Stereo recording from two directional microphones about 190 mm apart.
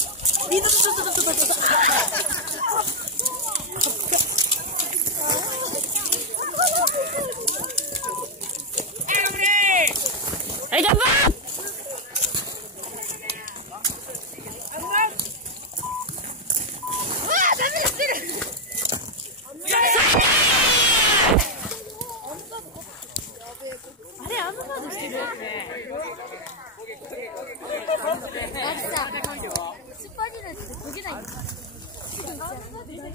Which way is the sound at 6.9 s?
45° right (ahead or behind).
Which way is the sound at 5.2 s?
20° right (ahead or behind).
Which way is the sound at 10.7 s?
5° right (ahead or behind).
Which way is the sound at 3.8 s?
40° right (ahead or behind).